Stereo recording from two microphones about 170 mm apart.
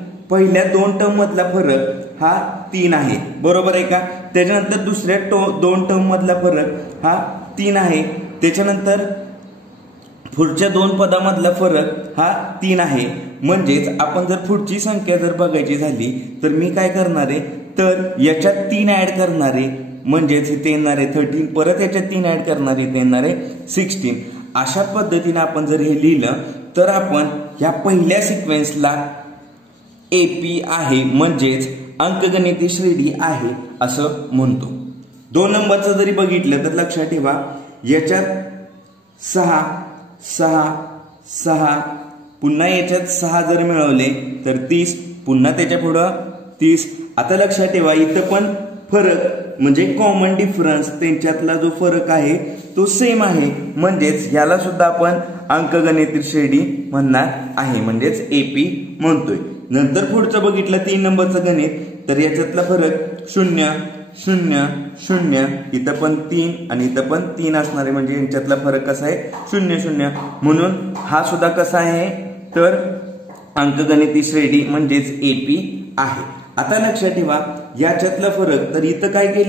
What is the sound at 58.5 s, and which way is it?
A man's voice, centre (ahead or behind).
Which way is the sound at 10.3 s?
45° right (ahead or behind).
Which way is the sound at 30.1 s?
35° right (ahead or behind).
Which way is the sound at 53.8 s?
15° right (ahead or behind).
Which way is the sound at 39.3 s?
50° right (ahead or behind).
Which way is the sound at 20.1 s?
40° right (ahead or behind).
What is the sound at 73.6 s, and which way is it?
A man's voice, 10° right (ahead or behind).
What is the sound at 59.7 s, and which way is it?
A man's voice, 35° right (ahead or behind).